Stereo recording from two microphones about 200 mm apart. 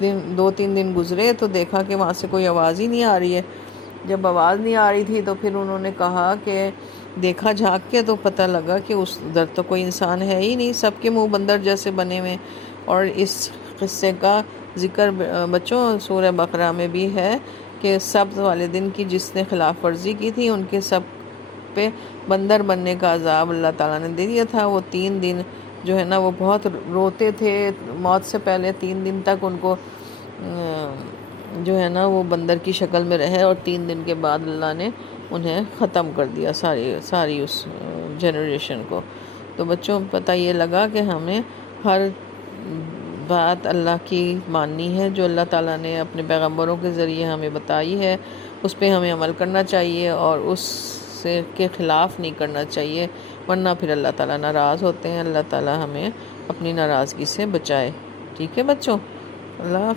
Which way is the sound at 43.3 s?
30° left (ahead or behind).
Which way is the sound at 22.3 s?
25° left (ahead or behind).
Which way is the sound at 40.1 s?
30° left (ahead or behind).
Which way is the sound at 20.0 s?
30° left (ahead or behind).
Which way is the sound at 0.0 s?
25° left (ahead or behind).